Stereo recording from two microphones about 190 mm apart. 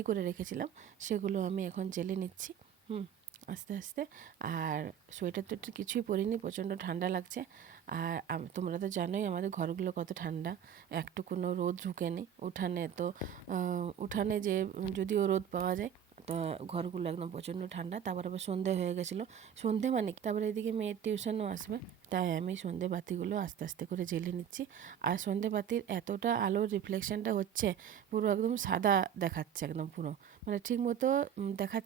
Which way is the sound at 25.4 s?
75° right (ahead or behind).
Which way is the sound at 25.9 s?
45° right (ahead or behind).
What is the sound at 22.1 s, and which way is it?
Speech, 80° right.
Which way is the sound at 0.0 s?
45° right (ahead or behind).